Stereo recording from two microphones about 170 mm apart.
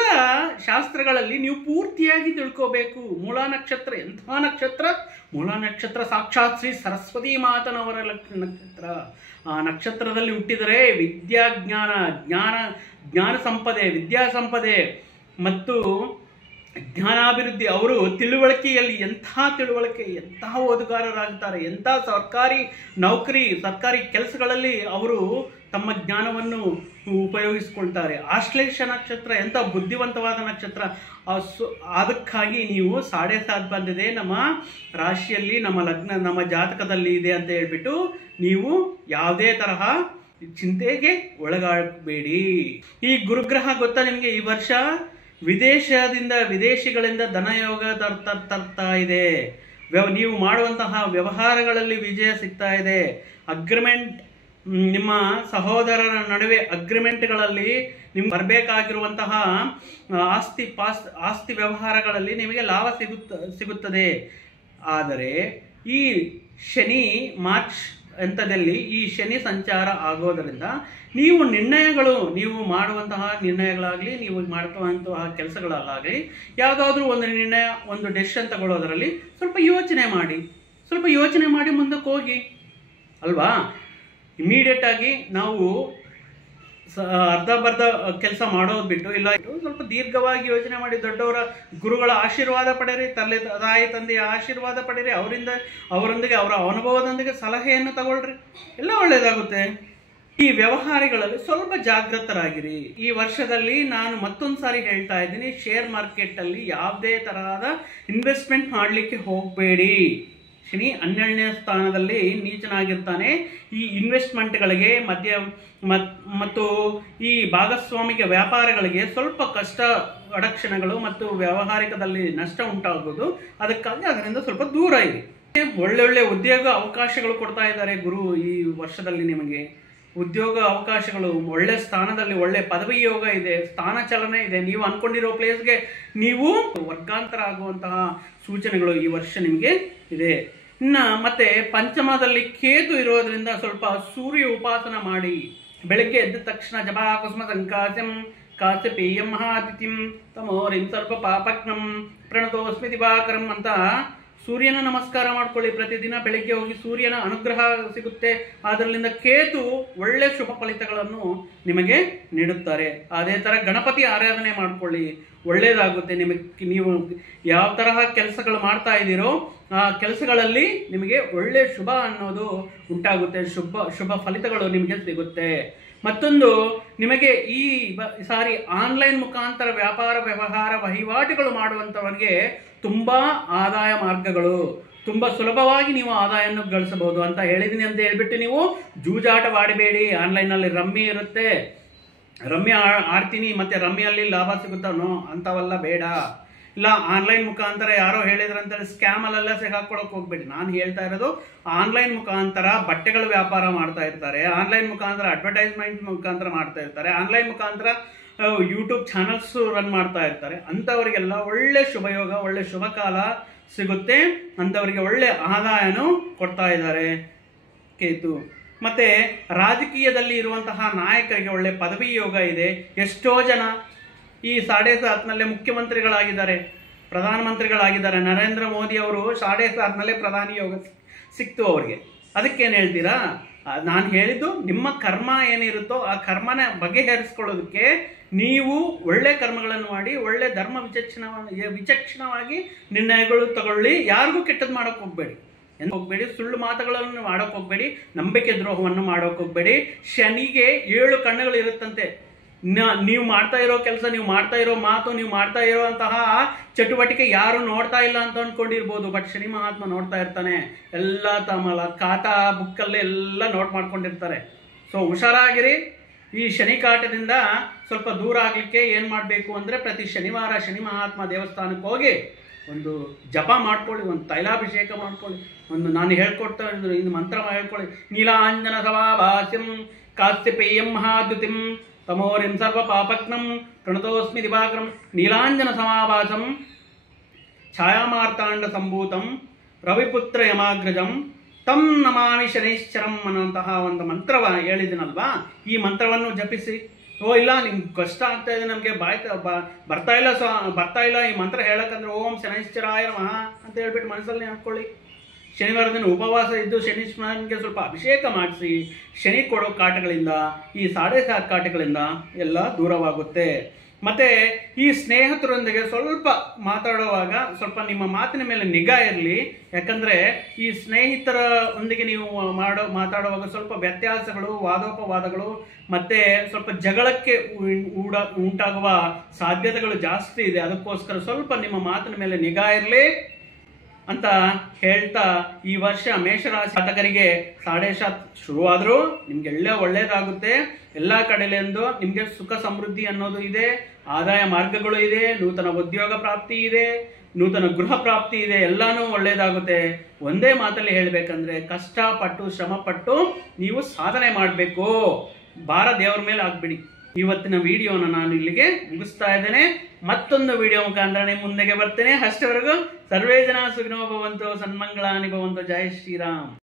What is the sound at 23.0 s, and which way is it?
A man's voice, 15° left (ahead or behind).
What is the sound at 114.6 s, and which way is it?
Speech, 15° left (ahead or behind).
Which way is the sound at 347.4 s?
10° left (ahead or behind).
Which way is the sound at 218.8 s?
10° left (ahead or behind).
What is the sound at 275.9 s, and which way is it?
Speech, 20° left (ahead or behind).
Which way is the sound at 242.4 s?
15° left (ahead or behind).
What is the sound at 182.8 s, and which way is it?
Speech, 15° left (ahead or behind).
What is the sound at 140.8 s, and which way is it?
Speech, 15° left (ahead or behind).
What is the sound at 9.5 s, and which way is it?
A man's voice, 15° left (ahead or behind).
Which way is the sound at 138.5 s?
10° left (ahead or behind).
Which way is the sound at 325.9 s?
10° left (ahead or behind).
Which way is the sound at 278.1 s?
15° left (ahead or behind).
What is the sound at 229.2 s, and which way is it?
A man's voice, 15° left (ahead or behind).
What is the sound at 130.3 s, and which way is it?
Speech, 15° left (ahead or behind).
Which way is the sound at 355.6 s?
15° left (ahead or behind).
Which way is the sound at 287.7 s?
15° left (ahead or behind).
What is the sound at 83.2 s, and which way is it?
A man's voice, 15° left (ahead or behind).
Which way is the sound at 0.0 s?
15° left (ahead or behind).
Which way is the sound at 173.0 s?
20° left (ahead or behind).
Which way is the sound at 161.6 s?
15° left (ahead or behind).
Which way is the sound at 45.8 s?
15° left (ahead or behind).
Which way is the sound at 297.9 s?
15° left (ahead or behind).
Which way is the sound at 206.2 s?
15° left (ahead or behind).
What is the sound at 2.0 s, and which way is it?
A man's voice, 15° left (ahead or behind).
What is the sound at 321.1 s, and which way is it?
Speech, 15° left (ahead or behind).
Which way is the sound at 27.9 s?
15° left (ahead or behind).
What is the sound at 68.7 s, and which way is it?
A man's voice, 20° left (ahead or behind).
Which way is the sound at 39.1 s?
15° left (ahead or behind).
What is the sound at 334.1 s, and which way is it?
Speech, 15° left (ahead or behind).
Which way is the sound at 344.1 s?
15° left (ahead or behind).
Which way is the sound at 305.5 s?
15° left (ahead or behind).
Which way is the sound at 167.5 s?
15° left (ahead or behind).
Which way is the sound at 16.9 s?
15° left (ahead or behind).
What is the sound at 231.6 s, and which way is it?
Speech, 15° left (ahead or behind).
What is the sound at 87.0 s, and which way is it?
A man's voice, 15° left (ahead or behind).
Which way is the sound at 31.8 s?
15° left (ahead or behind).